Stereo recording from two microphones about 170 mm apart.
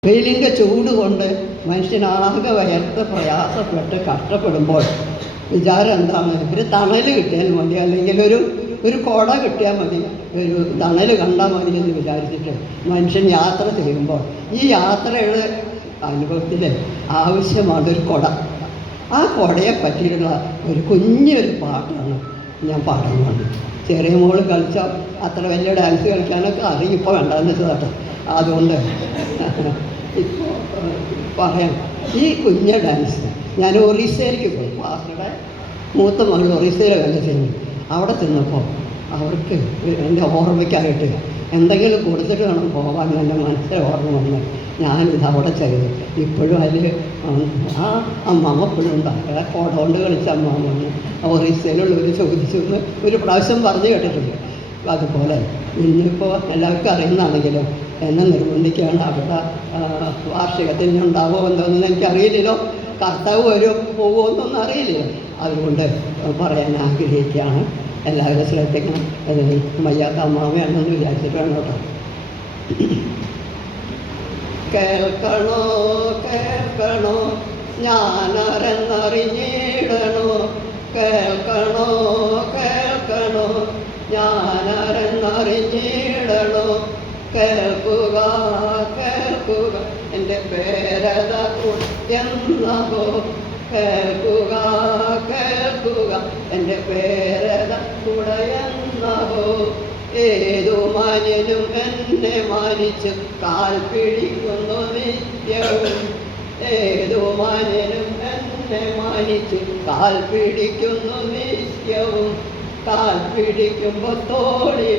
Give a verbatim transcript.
വെയിലിൻ്റെ ചൂട് കൊണ്ട് മനുഷ്യനാകെ വയർത്ത് പ്രയാസപ്പെട്ട് കഷ്ടപ്പെടുമ്പോൾ വിചാരം എന്താണ്? ഒരു തണൽ കിട്ടിയാൽ മതി, അല്ലെങ്കിൽ ഒരു ഒരു കുട കിട്ടിയാൽ മതി, ഒരു തണൽ കണ്ടാൽ മതി എന്ന് വിചാരിച്ചിട്ട് മനുഷ്യൻ യാത്ര ചെയ്യുമ്പോൾ ഈ യാത്രയുടെ അനുഭവത്തിൽ ആവശ്യമാണ് ഒരു കുട. ആ കുടയെ പറ്റിയിട്ടുള്ള ഒരു കുഞ്ഞൊരു പാട്ടാണ് ഞാൻ പാടുന്നത്. ചെറിയ മോള് കളിച്ചാൽ അത്ര വലിയ ഡാൻസ് കളിക്കാനൊക്കെ അറിയും, ഇപ്പോൾ വേണ്ടെന്ന് വെച്ചതാട്ടോ. അതുകൊണ്ട് ഇപ്പോൾ പറയാം, ഈ കുഞ്ഞ ഡാൻസ് ഞാൻ ഒറീസയിലേക്ക് പോയി. പാസ്റ്ററുടെ മൂത്ത മകൾ ഒറീസയിൽ വേല ചെയ്യുന്നു. അവിടെ ചെന്നപ്പോൾ അവർക്ക് എൻ്റെ ഓർമ്മയ്ക്കായിട്ട് എന്തെങ്കിലും കൊടുത്തിട്ട് വേണം പോകാൻ എൻ്റെ മനസ്സിൽ ഓർമ്മ വന്ന് ഞാനിത് അവിടെ ചെയ്തു. ഇപ്പോഴും അതിൽ ആ അമ്മാമ്മ ഇപ്പോഴും ഉണ്ടാക്കുക. കോട കൊണ്ട് കളിച്ച അമ്മാമ്മ ഒറീസയിലുള്ളവർ ചോദിച്ചു എന്ന് ഒരു പ്രാവശ്യം പറഞ്ഞു കേട്ടിട്ടുണ്ട്. അതുപോലെ ഇന്നിപ്പോൾ എല്ലാവർക്കും അറിയുന്നതാണെങ്കിലും എന്നെ നിർബന്ധിക്കുകയാണ്. അവിടെ വാർഷികത്തിൽ ഉണ്ടാവുമോ എന്തോന്നും എനിക്കറിയില്ലല്ലോ, കർത്താവ് വരും പോകുമോ എന്നൊന്നും അറിയില്ലല്ലോ. അതുകൊണ്ട് പറയാൻ ആഗ്രഹിക്കുകയാണ്. എല്ലാവരും ശ്രദ്ധിക്കണം. മയ്യാത്ത അമ്മാവയാണെന്ന് വിചാരിച്ചിട്ട് വേണം കേട്ടോ. കേൾക്കണോ കേൾക്കണോ ഞാനരെന്നറിഞ്ഞിടണോ, കേൾക്കണോ കേൾക്കണോ ഞാനരെന്നറിഞ്ഞിടണോ, കേൾക്കുക കേൾക്കുക എൻ്റെ പേരത എന്നോ, കേൾക്കുക കേൾക്കുക എൻ്റെ പേരത കുടയെന്നോ. ഏതു മാന്യനും എന്നെ മാനിച്ച് കാൽ പിടിക്കുന്നു നിത്യവും, ഏതു മാന്യനും എന്നെ മാനിച്ച് കാൽ പിടിക്കുന്നു നിത്യവും, കാൽ പിടിക്കുമ്പോൾ തോളി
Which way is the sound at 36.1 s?
50° left (ahead or behind).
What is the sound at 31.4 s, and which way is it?
A woman's voice, 50° left (ahead or behind).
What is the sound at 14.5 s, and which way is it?
A man's voice, 50° left (ahead or behind).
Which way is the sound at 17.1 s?
50° left (ahead or behind).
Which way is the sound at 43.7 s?
50° left (ahead or behind).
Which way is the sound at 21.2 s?
50° left (ahead or behind).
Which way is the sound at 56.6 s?
50° left (ahead or behind).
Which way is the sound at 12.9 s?
50° left (ahead or behind).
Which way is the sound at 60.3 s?
50° left (ahead or behind).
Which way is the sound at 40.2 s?
50° left (ahead or behind).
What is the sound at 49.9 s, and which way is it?
A man's voice, 50° left (ahead or behind).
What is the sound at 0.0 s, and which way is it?
A man's voice, 50° left (ahead or behind).